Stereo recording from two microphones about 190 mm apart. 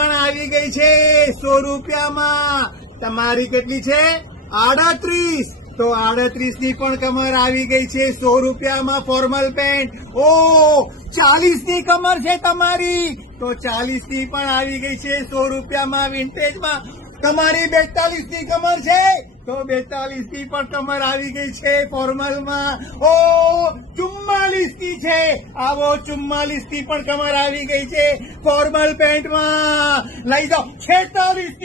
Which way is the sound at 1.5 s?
15° left (ahead or behind).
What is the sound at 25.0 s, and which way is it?
A man's voice, 10° left (ahead or behind).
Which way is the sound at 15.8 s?
15° left (ahead or behind).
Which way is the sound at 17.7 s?
15° left (ahead or behind).